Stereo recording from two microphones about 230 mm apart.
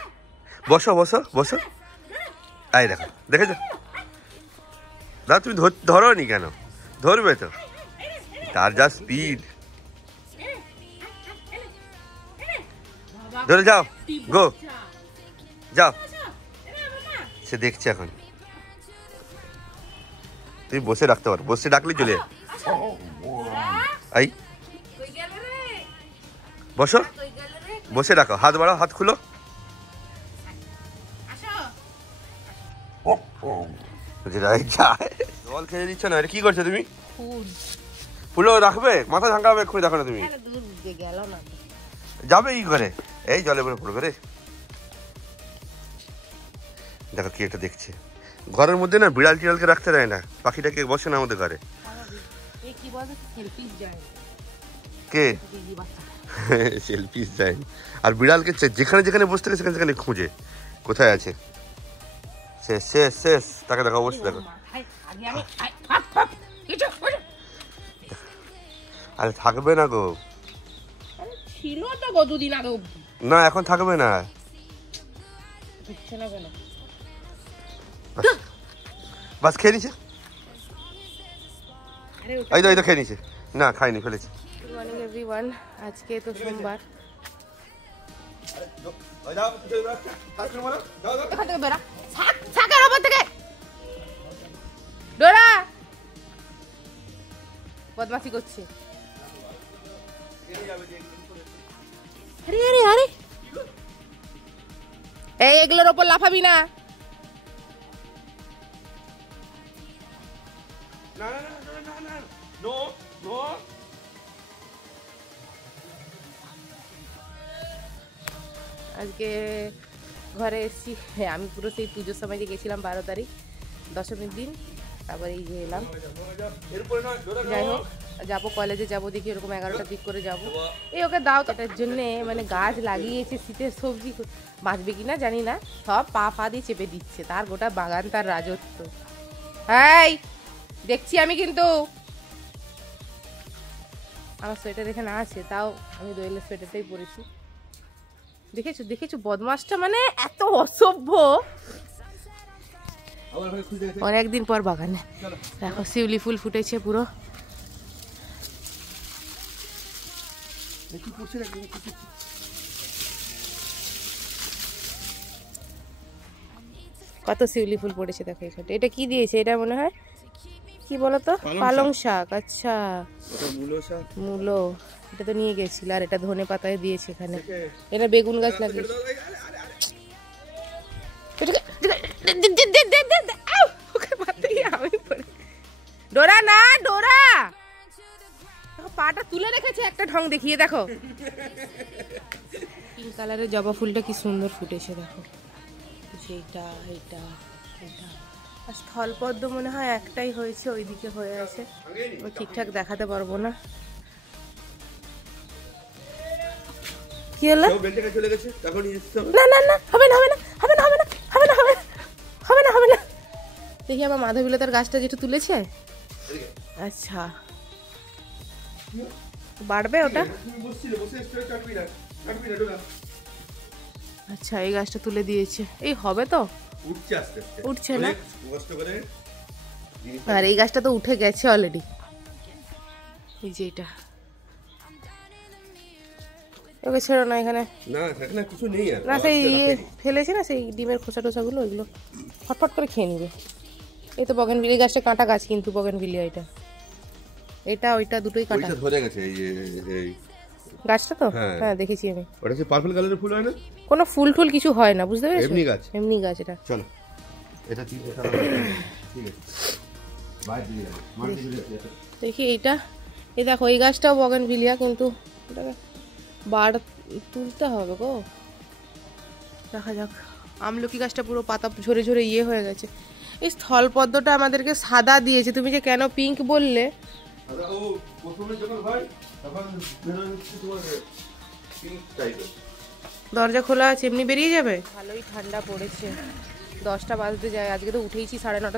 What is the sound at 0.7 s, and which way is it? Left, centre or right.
Speech, centre.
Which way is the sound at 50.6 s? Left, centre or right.
Centre.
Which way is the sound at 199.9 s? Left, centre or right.
Centre.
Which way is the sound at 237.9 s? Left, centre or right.
Right.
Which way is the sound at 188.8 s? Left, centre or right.
Centre.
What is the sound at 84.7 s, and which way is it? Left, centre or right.
A woman's voice, centre.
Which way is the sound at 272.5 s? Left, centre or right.
Centre.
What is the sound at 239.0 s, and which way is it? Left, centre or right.
A woman's voice, centre.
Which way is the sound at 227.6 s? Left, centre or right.
Centre.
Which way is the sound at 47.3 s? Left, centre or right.
Centre.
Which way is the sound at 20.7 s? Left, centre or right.
Centre.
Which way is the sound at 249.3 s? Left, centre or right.
Centre.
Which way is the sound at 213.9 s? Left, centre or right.
Centre.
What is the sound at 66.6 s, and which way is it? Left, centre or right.
Bow-wow, centre.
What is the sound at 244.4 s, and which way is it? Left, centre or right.
Speech, right.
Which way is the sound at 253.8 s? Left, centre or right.
Centre.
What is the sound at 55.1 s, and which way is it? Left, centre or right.
Speech, centre.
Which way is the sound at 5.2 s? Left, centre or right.
Centre.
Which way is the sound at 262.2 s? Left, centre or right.
Right.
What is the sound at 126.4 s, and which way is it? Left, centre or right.
Speech, left.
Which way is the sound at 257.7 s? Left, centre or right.
Centre.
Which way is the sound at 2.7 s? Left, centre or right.
Centre.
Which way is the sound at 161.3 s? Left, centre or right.
Centre.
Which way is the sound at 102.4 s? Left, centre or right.
Right.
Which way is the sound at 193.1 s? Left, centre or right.
Right.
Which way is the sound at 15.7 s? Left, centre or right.
Centre.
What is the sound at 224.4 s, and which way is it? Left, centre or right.
A woman's voice, centre.